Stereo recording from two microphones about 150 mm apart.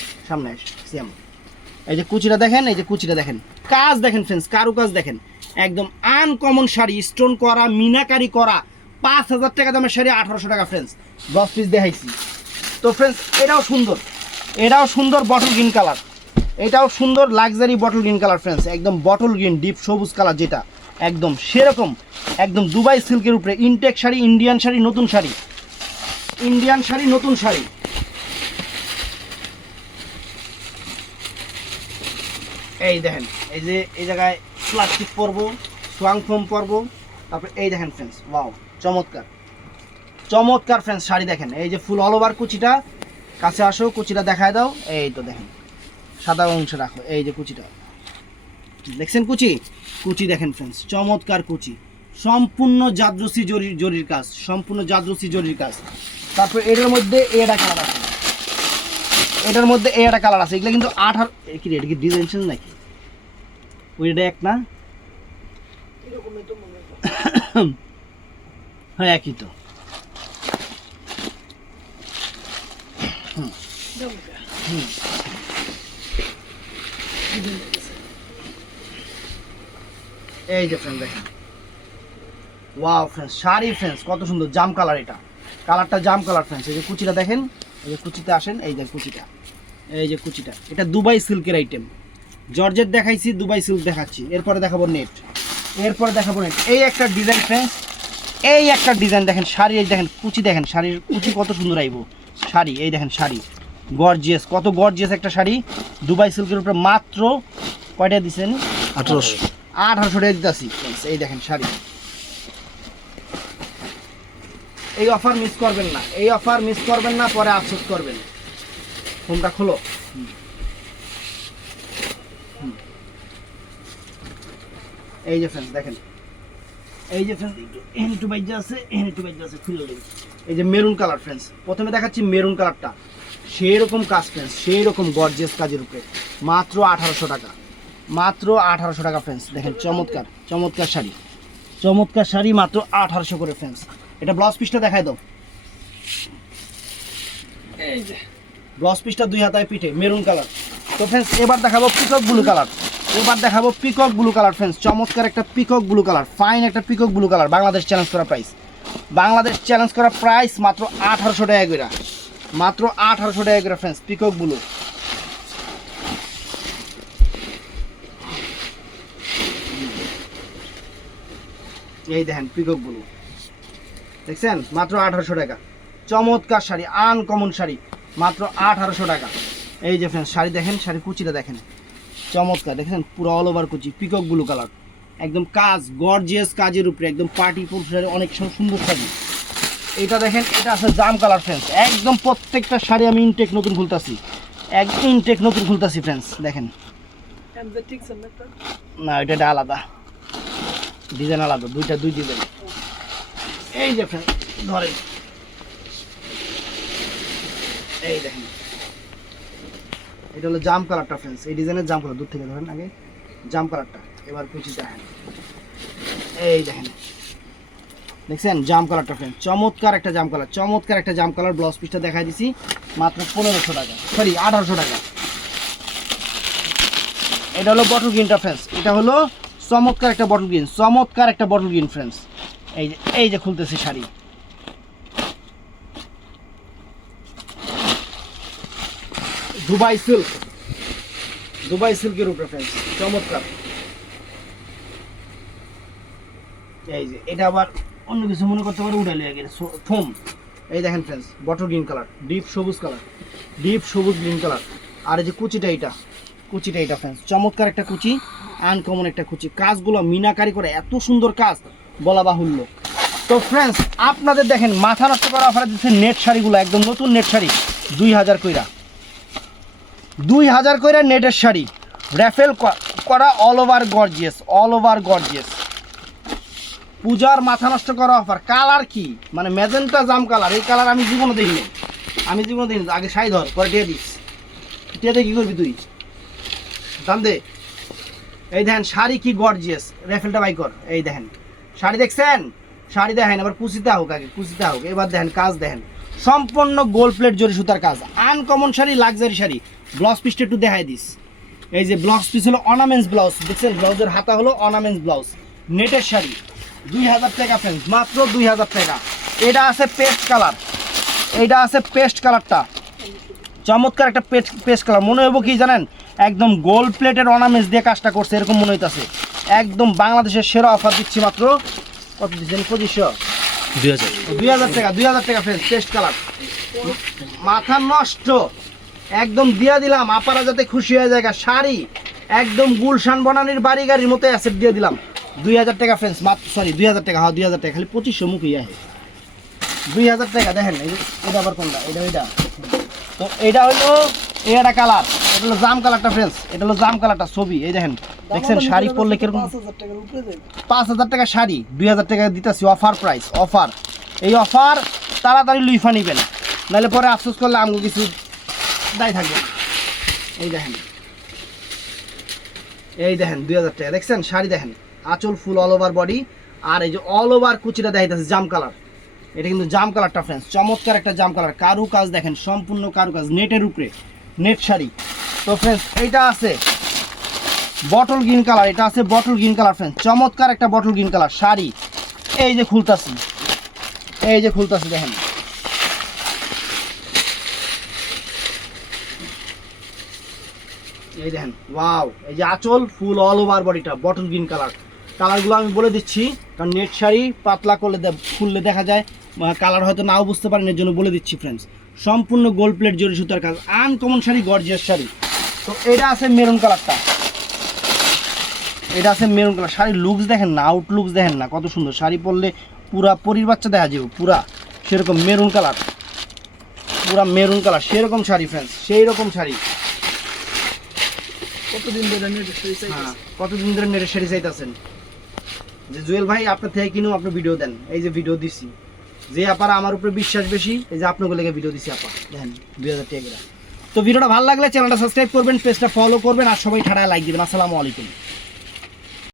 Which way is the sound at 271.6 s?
25° right (ahead or behind).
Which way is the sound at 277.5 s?
20° left (ahead or behind).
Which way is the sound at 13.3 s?
15° right (ahead or behind).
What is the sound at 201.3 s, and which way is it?
Speech, 5° left (ahead or behind).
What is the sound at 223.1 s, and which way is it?
Speech, centre (ahead or behind).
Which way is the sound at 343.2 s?
Centre (ahead or behind).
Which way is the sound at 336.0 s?
45° left (ahead or behind).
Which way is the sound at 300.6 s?
50° left (ahead or behind).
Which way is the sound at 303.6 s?
70° left (ahead or behind).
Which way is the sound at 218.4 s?
35° left (ahead or behind).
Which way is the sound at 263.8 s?
10° left (ahead or behind).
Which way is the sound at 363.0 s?
Centre (ahead or behind).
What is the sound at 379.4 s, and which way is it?
Speech, 25° left (ahead or behind).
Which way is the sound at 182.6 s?
50° left (ahead or behind).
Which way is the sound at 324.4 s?
Centre (ahead or behind).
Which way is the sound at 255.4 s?
30° left (ahead or behind).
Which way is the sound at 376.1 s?
10° left (ahead or behind).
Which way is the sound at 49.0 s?
45° left (ahead or behind).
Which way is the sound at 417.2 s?
10° left (ahead or behind).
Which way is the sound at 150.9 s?
55° left (ahead or behind).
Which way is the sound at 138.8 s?
30° left (ahead or behind).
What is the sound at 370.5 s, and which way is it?
Speech, 50° left (ahead or behind).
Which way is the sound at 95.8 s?
Centre (ahead or behind).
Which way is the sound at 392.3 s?
5° left (ahead or behind).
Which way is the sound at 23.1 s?
10° left (ahead or behind).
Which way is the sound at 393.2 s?
5° left (ahead or behind).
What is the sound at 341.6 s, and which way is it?
Speech, 25° right (ahead or behind).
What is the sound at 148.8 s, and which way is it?
Speech, 50° left (ahead or behind).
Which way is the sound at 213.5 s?
5° right (ahead or behind).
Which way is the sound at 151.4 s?
30° left (ahead or behind).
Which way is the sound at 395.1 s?
10° left (ahead or behind).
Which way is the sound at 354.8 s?
10° right (ahead or behind).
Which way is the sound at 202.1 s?
20° left (ahead or behind).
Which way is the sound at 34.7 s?
5° right (ahead or behind).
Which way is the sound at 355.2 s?
5° left (ahead or behind).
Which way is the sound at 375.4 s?
25° left (ahead or behind).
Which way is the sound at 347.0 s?
5° left (ahead or behind).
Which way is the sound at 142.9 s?
40° left (ahead or behind).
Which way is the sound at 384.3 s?
25° left (ahead or behind).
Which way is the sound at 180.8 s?
20° left (ahead or behind).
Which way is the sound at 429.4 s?
10° left (ahead or behind).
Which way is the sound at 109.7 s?
20° left (ahead or behind).